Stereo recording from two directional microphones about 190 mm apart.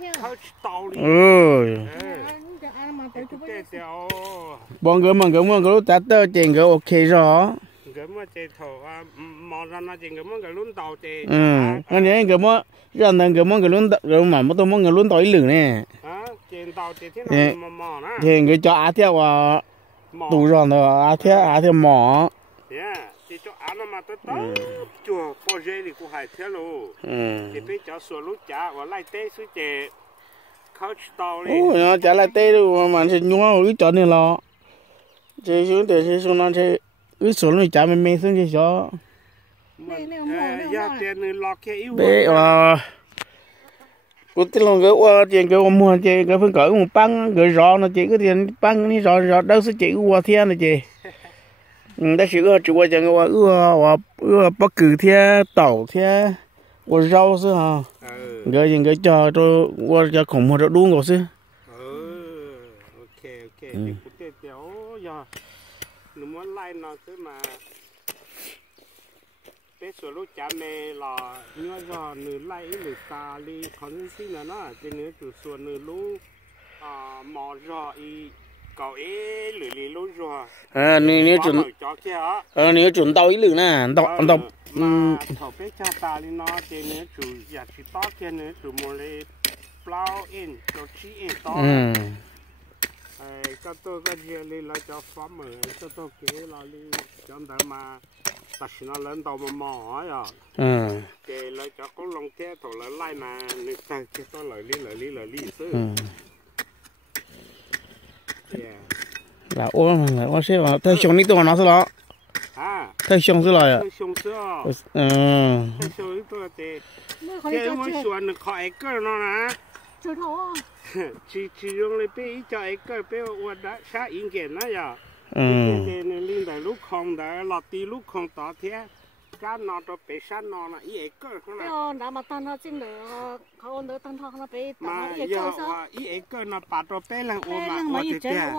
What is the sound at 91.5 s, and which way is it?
Speech, 30° left (ahead or behind).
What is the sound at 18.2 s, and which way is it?
Speech, 30° right (ahead or behind).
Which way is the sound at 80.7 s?
15° left (ahead or behind).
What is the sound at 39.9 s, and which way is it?
Speech, 50° left (ahead or behind).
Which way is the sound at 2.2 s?
55° left (ahead or behind).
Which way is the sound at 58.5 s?
30° right (ahead or behind).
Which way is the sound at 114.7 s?
35° left (ahead or behind).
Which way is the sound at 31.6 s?
35° right (ahead or behind).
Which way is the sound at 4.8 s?
25° right (ahead or behind).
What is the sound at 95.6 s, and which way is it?
Speech, 30° left (ahead or behind).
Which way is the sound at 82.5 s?
25° left (ahead or behind).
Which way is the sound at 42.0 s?
20° right (ahead or behind).